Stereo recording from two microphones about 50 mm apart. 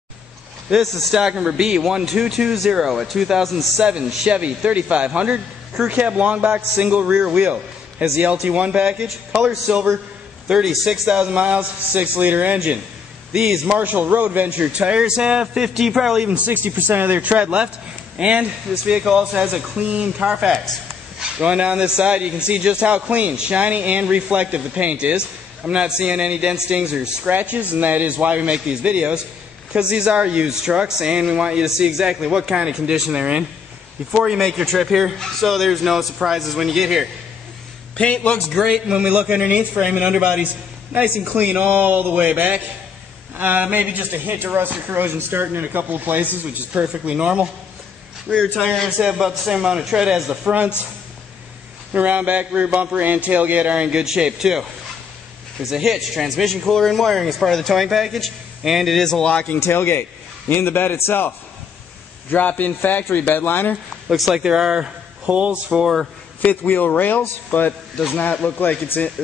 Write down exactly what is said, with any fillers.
This is stock number B one two two zero, a two thousand seven Chevy thirty-five hundred crew cab long box single rear wheel. Has the L T one package, color silver, thirty-six thousand miles, six liter engine. These Marshall Road Venture tires have fifty, probably even sixty percent of their tread left, and this vehicle also has a clean Carfax. Going down this side, you can see just how clean, shiny, and reflective the paint is. I'm not seeing any dent stings or scratches, and that is why we make these videos, because these are used trucks and we want you to see exactly what kind of condition they're in before you make your trip here, so there's no surprises when you get here. Paint looks great when we look underneath. Frame and underbody's nice and clean all the way back. Uh, maybe just a hint of rust or corrosion starting in a couple of places, which is perfectly normal. Rear tires have about the same amount of tread as the front. The round back rear bumper and tailgate are in good shape too. There's a hitch, transmission cooler, and wiring as part of the towing package, and it is a locking tailgate. In the bed itself, drop-in factory bed liner. Looks like there are holes for fifth wheel rails, but does not look like it's in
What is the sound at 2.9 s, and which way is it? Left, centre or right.
Speech, centre.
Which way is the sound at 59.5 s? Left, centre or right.
Left.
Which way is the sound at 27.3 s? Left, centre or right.
Right.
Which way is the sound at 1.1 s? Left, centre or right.
Centre.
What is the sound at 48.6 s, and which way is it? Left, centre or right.
A man's voice, centre.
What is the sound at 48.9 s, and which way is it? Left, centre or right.
A man's voice, centre.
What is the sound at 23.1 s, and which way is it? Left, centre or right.
A man's voice, right.